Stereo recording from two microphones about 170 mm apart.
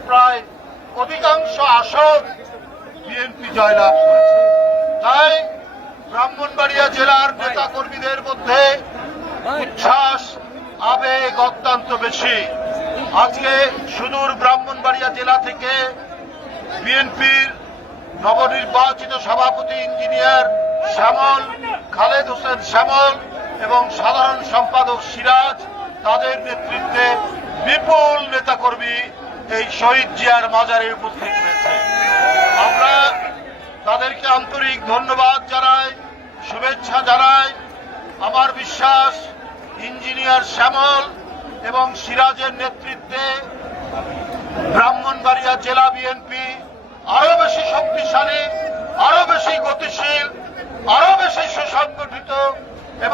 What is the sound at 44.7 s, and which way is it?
A man's voice, centre (ahead or behind).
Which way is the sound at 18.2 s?
Centre (ahead or behind).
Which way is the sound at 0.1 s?
5° right (ahead or behind).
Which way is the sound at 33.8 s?
Centre (ahead or behind).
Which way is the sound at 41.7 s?
Centre (ahead or behind).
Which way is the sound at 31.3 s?
75° right (ahead or behind).